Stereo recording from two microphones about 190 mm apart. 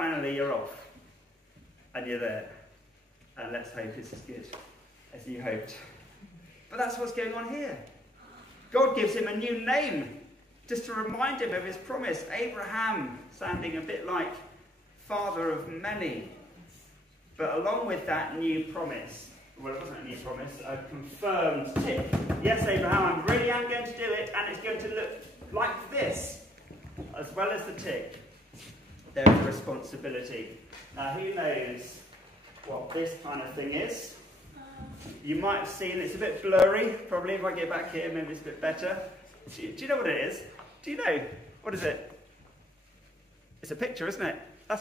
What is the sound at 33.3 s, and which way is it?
A man's voice, 25° right (ahead or behind).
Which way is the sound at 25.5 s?
10° right (ahead or behind).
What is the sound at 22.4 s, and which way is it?
Music, 10° right (ahead or behind).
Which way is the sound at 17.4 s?
5° left (ahead or behind).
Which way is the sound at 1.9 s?
5° left (ahead or behind).